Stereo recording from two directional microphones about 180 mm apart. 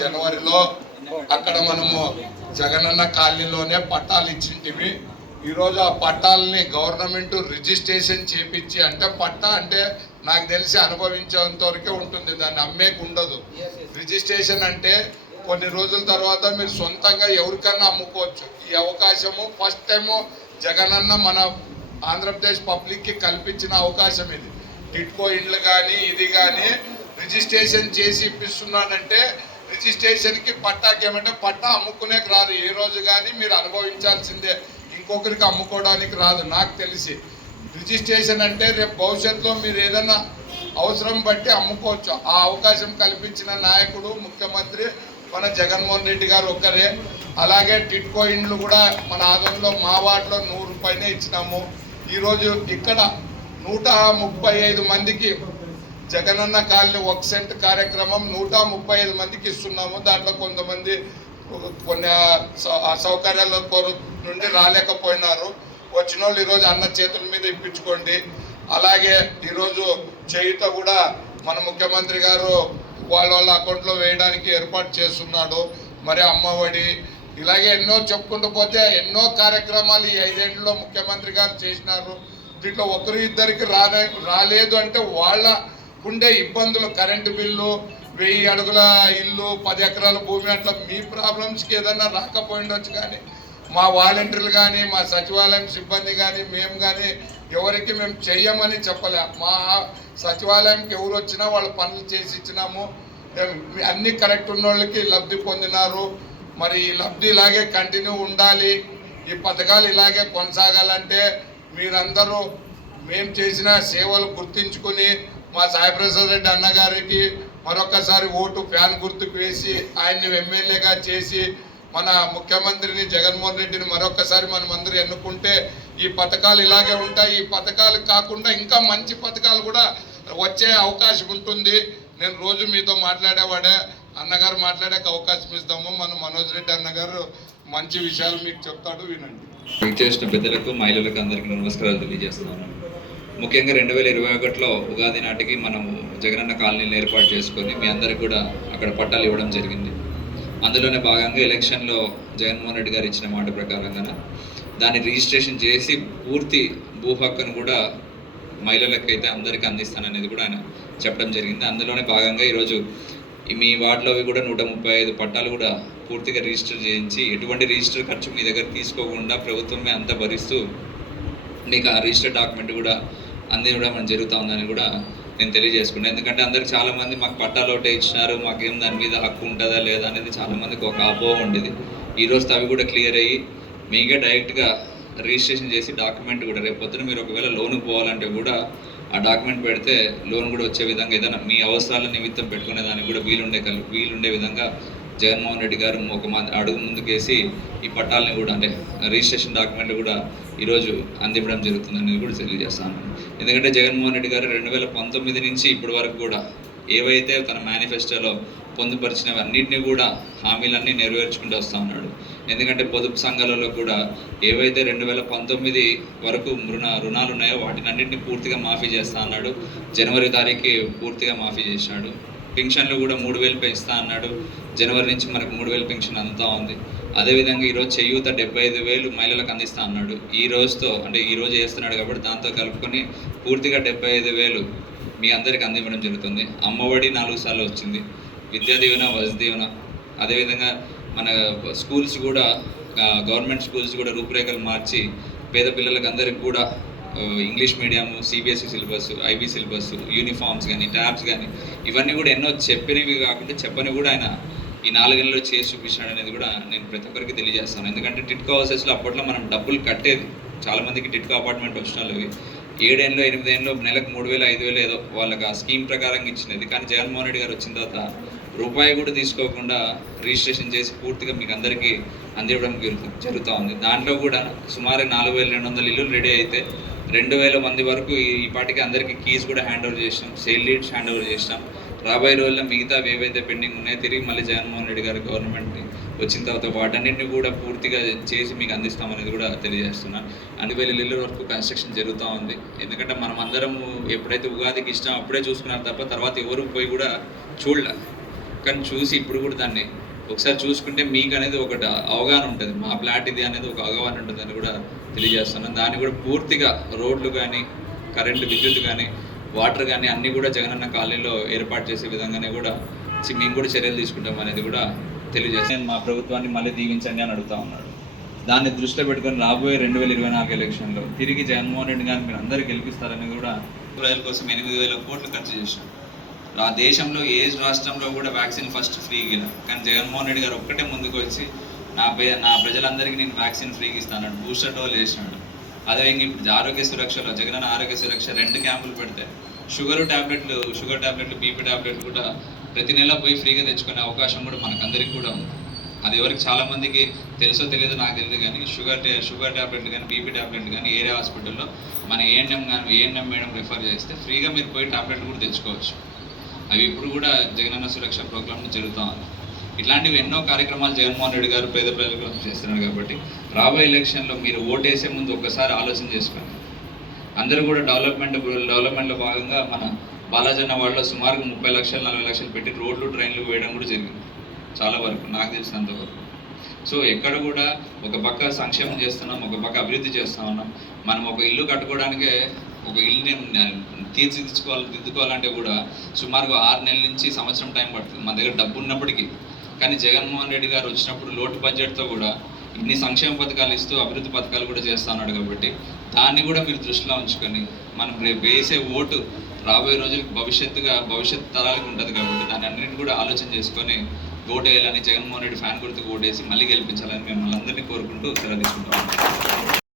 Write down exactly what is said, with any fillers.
జనవరిలో అక్కడ మనము జగనన్న కాలనీలోనే పట్టాలు ఇచ్చింటివి. ఈరోజు ఆ పట్టాలని గవర్నమెంట్ రిజిస్ట్రేషన్ చేపించి, అంటే పట్టా అంటే నాకు తెలిసి అనుభవించేంత వరకే ఉంటుంది, దాన్ని అమ్మేకి ఉండదు. రిజిస్ట్రేషన్ అంటే కొన్ని రోజుల తర్వాత మీరు సొంతంగా ఎవరికన్నా అమ్ముకోవచ్చు. ఈ అవకాశము ఫస్ట్ టైము జగనన్న మన ఆంధ్రప్రదేశ్ పబ్లిక్కి కల్పించిన అవకాశం ఇది. టిట్కో ఇండ్లు కానీ ఇది కానీ రిజిస్ట్రేషన్ చేసి ఇప్పిస్తున్నానంటే రిజిస్ట్రేషన్కి పట్టాకి ఏమంటే పట్టా అమ్ముకునేకి రాదు. ఏ రోజు కానీ మీరు అనుభవించాల్సిందే, ఇంకొకరికి అమ్ముకోవడానికి రాదు. నాకు తెలిసి రిజిస్ట్రేషన్ అంటే రేపు భవిష్యత్తులో మీరు ఏదైనా అవసరం బట్టి అమ్ముకోవచ్చు. ఆ అవకాశం కల్పించిన నాయకుడు ముఖ్యమంత్రి మన జగన్మోహన్ రెడ్డి గారు ఒక్కరే. అలాగే టిట్కో ఇండ్లు కూడా మన ఆదంలో మా వార్డులో నూరు రూపాయలే ఇచ్చినాము. ఈరోజు ఇక్కడ నూట ముప్పై ఐదు మందికి జగనన్న కాలనీ ఒక సెంట్ కార్యక్రమం నూట ముప్పై ఐదు మందికి ఇస్తున్నాము. దాంట్లో కొంతమంది కొన్ని అసౌకర్యాల కొరకు నుండి రాలేకపోయినారు. వచ్చిన వాళ్ళు ఈరోజు అన్న చేతుల మీద ఇప్పించుకోండి. అలాగే ఈరోజు చేయుత కూడా మన ముఖ్యమంత్రి గారు వాళ్ళ వాళ్ళ అకౌంట్లో వేయడానికి ఏర్పాటు చేస్తున్నాడు. మరి అమ్మఒడి ఇలాగే ఎన్నో చెప్పుకుంటూ పోతే ఎన్నో కార్యక్రమాలు ఈ ఐదేళ్లలో ముఖ్యమంత్రి గారు చేసినారు. దీంట్లో ఒకరు ఇద్దరికి రాలే రాలేదు అంటే వాళ్ళ ఉండే ఇబ్బందులు, కరెంటు బిల్లు, వెయ్యి అడుగుల ఇల్లు, పది ఎకరాల భూమి, అట్లా మీ ప్రాబ్లమ్స్కి ఏదన్నా రాకపోయిండొచ్చు. కానీ మా వాలంటీర్లు కానీ మా సచివాలయం సిబ్బంది కానీ మేము కానీ ఎవరికి మేము చెయ్యమని చెప్పలే. మా సచివాలయంకి ఎవరు వచ్చినా వాళ్ళ పనులు చేసి ఇచ్చినాము. అన్ని కరెక్ట్ ఉన్న వాళ్ళకి లబ్ధి పొందినారు. మరి ఈ లబ్ధి ఇలాగే కంటిన్యూ ఉండాలి, ఈ పథకాలు ఇలాగే కొనసాగాలంటే మీరందరూ మేము చేసిన సేవలు గుర్తించుకుని మా సాయిప్రసాద్ రెడ్డి అన్నగారికి మరొకసారి ఓటు ఫ్యాన్ గుర్తుకు వేసి ఆయన్ని ఎమ్మెల్యేగా చేసి మన ముఖ్యమంత్రిని జగన్మోహన్ రెడ్డిని మరొకసారి మనం అందరూ ఎన్నుకుంటే ఈ పథకాలు ఇలాగే ఉంటాయి. ఈ పథకాలు కాకుండా ఇంకా మంచి పథకాలు కూడా వచ్చే అవకాశం ఉంటుంది. నేను రోజు మీతో మాట్లాడేవాడే, అన్నగారు మాట్లాడే అవకాశం ఇస్తాము. మన మనోజ్ రెడ్డి అన్నగారు మంచి విషయాలు మీకు చెప్తాడు, వినండి. చేసిన పెద్దలకు మహిళలకు అందరికీ నమస్కారాలు తెలియజేస్తున్నాను. ముఖ్యంగా రెండు వేల ఇరవై ఒకటిలో ఉగాది నాటికి మనము జగనన్న కాలనీని ఏర్పాటు చేసుకొని మీ అందరికి కూడా అక్కడ పట్టాలు ఇవ్వడం జరిగింది. అందులోనే భాగంగా ఎలక్షన్లో జగన్మోహన్ రెడ్డి గారు ఇచ్చిన మాట ప్రకారంగా దాన్ని రిజిస్ట్రేషన్ చేసి పూర్తి భూ హక్కును కూడా మహిళలకైతే అందరికీ అందిస్తాననేది కూడా ఆయన చెప్పడం జరిగింది. అందులోనే భాగంగా ఈరోజు మీ వార్డులోవి కూడా నూట ముప్పై ఐదు పట్టాలు కూడా పూర్తిగా రిజిస్టర్ చేయించి ఎటువంటి రిజిస్టర్ ఖర్చు మీ దగ్గర తీసుకోకుండా ప్రభుత్వమే అంతా భరిస్తూ మీకు ఆ రిజిస్టర్ డాక్యుమెంట్ కూడా అందివ్వడం మనం జరుగుతూ ఉందని కూడా నేను తెలియజేసుకున్నాను. ఎందుకంటే అందరికి చాలామంది మాకు పట్టాలు ఒకటే ఇచ్చినారు, మాకేం దాని మీద హక్కు ఉంటుందా లేదా అనేది చాలామందికి ఒక అపోహ ఉండేది. ఈరోజు అవి కూడా క్లియర్ అయ్యి మీకే డైరెక్ట్గా రిజిస్ట్రేషన్ చేసి డాక్యుమెంట్ కూడా రేపు పొద్దున మీరు ఒకవేళ లోన్కి పోవాలంటే కూడా ఆ డాక్యుమెంట్ పెడితే లోన్ కూడా వచ్చే విధంగా ఏదైనా మీ అవసరాల నిమిత్తం పెట్టుకునే దానికి కూడా వీలుండే కలి వీలుండే విధంగా జగన్మోహన్ రెడ్డి గారు ఒక అడుగు ముందుకేసి ఈ పట్టాలని కూడా అంటే రిజిస్ట్రేషన్ డాక్యుమెంట్లు కూడా ఈరోజు అందివ్వడం జరుగుతుందని కూడా తెలియజేస్తాను. ఎందుకంటే జగన్మోహన్ రెడ్డి గారు రెండు వేల పంతొమ్మిది నుంచి ఇప్పటి వరకు కూడా ఏవైతే తన మేనిఫెస్టోలో పొందుపరిచినవి అన్నింటినీ కూడా హామీలన్నీ నెరవేర్చుకుంటూ వస్తూ ఉన్నాడు. ఎందుకంటే పొదుపు సంఘాలలో కూడా ఏవైతే రెండు వేల పంతొమ్మిది వరకు రుణ రుణాలు ఉన్నాయో వాటిని అన్నింటినీ పూర్తిగా మాఫీ చేస్తా అన్నాడు. జనవరి తారీఖుకి పూర్తిగా మాఫీ చేశాడు. పెన్షన్లు కూడా మూడు వేలు పెంచుతా అన్నాడు. జనవరి నుంచి మనకు మూడు వేలు పెన్షన్ అంతా ఉంది. అదేవిధంగా ఈరోజు చేయూత డెబ్బై ఐదు వేలు మహిళలకు అందిస్తా అన్నాడు. ఈ రోజుతో అంటే ఈరోజు చేస్తున్నాడు కాబట్టి దాంతో కలుపుకొని పూర్తిగా డెబ్బై ఐదు వేలు మీ అందరికీ అందివ్వడం జరుగుతుంది. అమ్మఒడి నాలుగు సార్లు వచ్చింది. విద్యా దీవెన, వసతి దీవెన, అదేవిధంగా మన స్కూల్స్ కూడా గవర్నమెంట్ స్కూల్స్ కూడా రూపురేఖలు మార్చి పేద పిల్లలకు అందరికీ కూడా English medium, CBSE syllabus, IB syllabus, uniforms కానీ, ట్యాబ్స్ కానీ ఇవన్నీ కూడా ఎన్నో చెప్పినవి కాకుండా చెప్పని కూడా ఆయన ఈ నాలుగేళ్ళలో చేసి చూపించాడు అనేది కూడా నేను ప్రతి ఒక్కరికి తెలియజేస్తాను. ఎందుకంటే టిట్కో హౌసెస్లో అప్పట్లో మనం డబ్బులు కట్టేది, చాలామందికి టిట్కో అపార్ట్మెంట్ వచ్చినాలు ఏడేళ్ళు ఎనిమిదేళ్ళు నెలకు మూడు వేలు ఐదు వేలు ఏదో వాళ్ళకి ఆ స్కీమ్ ప్రకారంగా ఇచ్చినది. కానీ జగన్మోహన్ రెడ్డి గారు వచ్చిన తర్వాత రూపాయి కూడా తీసుకోకుండా రిజిస్ట్రేషన్ చేసి పూర్తిగా మీకు అందరికీ అందివ్వడం జరుగుతూ ఉంది. దాంట్లో కూడా సుమారు నాలుగు వేల రెండు వందల ఇల్లులు రెడీ అయితే రెండు వేల మంది వరకు ఈ పాటికి అందరికీ కీస్ కూడా హ్యాండ్ ఓవర్ చేసినాం, సేల్ లీడ్స్ హ్యాండ్ ఓవర్ చేసినాం. రాబోయే రోజుల్లో మిగతా ఏవైతే పెండింగ్ ఉన్నాయో తిరిగి మళ్ళీ జగన్మోహన్ రెడ్డి గారి గవర్నమెంట్ని వచ్చిన తర్వాత వాటన్నింటినీ కూడా పూర్తిగా చేసి మీకు అందిస్తామనేది కూడా తెలియజేస్తున్నాను. అన్ని వేల ఇళ్ళ వరకు కన్స్ట్రక్షన్ జరుగుతూ ఉంది. ఎందుకంటే మనం అందరం ఎప్పుడైతే ఉగాదికి ఇష్టం అప్పుడే చూసుకున్నారు తప్ప తర్వాత ఎవరు పోయి కూడా చూడలే. కానీ చూసి ఇప్పుడు కూడా దాన్ని ఒకసారి చూసుకుంటే మీకు అనేది ఒకటి అవగాహన ఉంటుంది, మా ప్లాట్ ఇది అనేది ఒక అవగాహన ఉంటుందని కూడా తెలియజేస్తున్నాను. దాన్ని కూడా పూర్తిగా రోడ్లు కానీ, కరెంటు, విద్యుత్ కానీ, వాటర్ కానీ అన్నీ కూడా జగనన్న కాలనీలో ఏర్పాటు చేసే విధంగానే కూడా మేము కూడా చర్యలు తీసుకుంటాం అనేది కూడా తెలియజేస్తాను. మా ప్రభుత్వాన్ని మళ్ళీ దీవించండి అని అడుగుతా ఉన్నాడు. దాన్ని దృష్టిలో పెట్టుకొని రాబోయే రెండు వేల ఇరవై నాలుగు ఎలక్షన్లో తిరిగి జగన్మోహన్ రెడ్డి గారిని మీరు అందరూ గెలిపిస్తారని కూడా ప్రజల కోసం ఎనిమిది వేల కోట్లు ఖర్చు చేశాం. ఆ దేశంలో ఏ రాష్ట్రంలో కూడా వ్యాక్సిన్ ఫస్ట్ ఫ్రీగా, కానీ జగన్మోహన్ రెడ్డి గారు ఒక్కటే ముందుకు వచ్చి నా పే నా ప్రజలందరికీ నేను వ్యాక్సిన్ ఫ్రీగా ఇస్తాను, బూస్టర్ డోస్ వేసినాడు. అదేవిధంగా ఇప్పుడు ఆరోగ్య సురక్షలో జగనన్న ఆరోగ్య సురక్ష రెండు క్యాంపులు పెడితే షుగర్ ట్యాబ్లెట్లు షుగర్ ట్యాబ్లెట్లు బీపీ ట్యాబ్లెట్లు కూడా ప్రతి నెల పోయి ఫ్రీగా తెచ్చుకునే అవకాశం కూడా మనకందరికీ కూడా ఉంది. అది ఎవరికి చాలామందికి తెలుసో తెలియదో నాకు తెలియదు, కానీ షుగర్ షుగర్ ట్యాబ్లెట్లు కానీ, బీపీ ట్యాబ్లెట్లు కానీ ఏరియా హాస్పిటల్లో మన ఏఎన్ఎం కానీ ఏఎన్ఎం మేడం రిఫర్ చేస్తే ఫ్రీగా మీరు పోయి ట్యాబ్లెట్లు కూడా తెచ్చుకోవచ్చు. అవి ఇప్పుడు కూడా జగనన్న సురక్ష ప్రోగ్రామ్ జరుగుతూ ఉంది. ఇట్లాంటివి ఎన్నో కార్యక్రమాలు జగన్మోహన్ రెడ్డి గారు పేద ప్రజలకు చేస్తున్నారు. కాబట్టి రాబోయే ఎలక్షన్లో మీరు ఓటేసే ముందు ఒకసారి ఆలోచన చేసుకోండి. అందరూ కూడా డెవలప్మెంట్ డెవలప్మెంట్లో భాగంగా మన బాలాజన్న వాళ్ళలో సుమారుగా ముప్పై లక్షలు నలభై లక్షలు పెట్టి రోడ్లు, ట్రైన్లు వేయడం కూడా జరిగింది చాలా వరకు, నాకు తెలిసినంత వరకు. సో ఎక్కడ కూడా ఒక పక్క సంక్షేమం చేస్తున్నాం, ఒక పక్క అభివృద్ధి చేస్తూ ఉన్నాం. మనం ఒక ఇల్లు కట్టుకోవడానికే ఒక ఇల్లుని తీర్చిదిద్దుకోవాలి దిద్దుకోవాలంటే కూడా సుమారుగా ఆరు నెలల నుంచి సంవత్సరం టైం పడుతుంది మన దగ్గర డబ్బు ఉన్నప్పటికీ. కానీ జగన్మోహన్ రెడ్డి గారు వచ్చినప్పుడు లోటు బడ్జెట్తో కూడా ఇన్ని సంక్షేమ పథకాలు ఇస్తూ అభివృద్ధి పథకాలు కూడా చేస్తూ ఉన్నాడు. కాబట్టి దాన్ని కూడా మీరు దృష్టిలో ఉంచుకొని మనం రేపు వేసే ఓటు రాబోయే రోజులకు భవిష్యత్తుగా భవిష్యత్తు తరాలకు ఉంటుంది. కాబట్టి దాన్ని అన్నింటినీ కూడా ఆలోచన చేసుకొని ఓటు వేయాలని, జగన్మోహన్ రెడ్డి ఫ్యాన్ గుర్తుకు ఓటేసి మళ్ళీ గెలిపించాలని మిమ్మల్ని అందరినీ కోరుకుంటూ సెలవు తీసుకుంటాం.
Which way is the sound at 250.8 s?
65° left (ahead or behind).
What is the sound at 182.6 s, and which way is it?
A man's voice, 70° left (ahead or behind).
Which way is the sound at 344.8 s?
45° left (ahead or behind).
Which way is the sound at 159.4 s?
65° left (ahead or behind).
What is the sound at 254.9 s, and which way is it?
A man's voice, 70° left (ahead or behind).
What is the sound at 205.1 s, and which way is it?
A man's voice, 65° left (ahead or behind).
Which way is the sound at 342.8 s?
40° left (ahead or behind).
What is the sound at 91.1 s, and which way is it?
A man's voice, 55° left (ahead or behind).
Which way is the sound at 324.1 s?
40° left (ahead or behind).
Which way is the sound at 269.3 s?
70° left (ahead or behind).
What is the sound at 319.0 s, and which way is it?
A man's voice, 35° right (ahead or behind).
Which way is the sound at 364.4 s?
55° left (ahead or behind).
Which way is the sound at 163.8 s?
65° left (ahead or behind).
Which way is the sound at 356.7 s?
45° left (ahead or behind).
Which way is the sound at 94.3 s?
55° left (ahead or behind).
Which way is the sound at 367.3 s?
55° left (ahead or behind).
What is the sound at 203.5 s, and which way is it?
A man's voice, 70° left (ahead or behind).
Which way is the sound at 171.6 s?
70° left (ahead or behind).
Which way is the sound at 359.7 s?
45° left (ahead or behind).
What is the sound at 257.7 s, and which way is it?
A man's voice, 70° left (ahead or behind).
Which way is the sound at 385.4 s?
45° left (ahead or behind).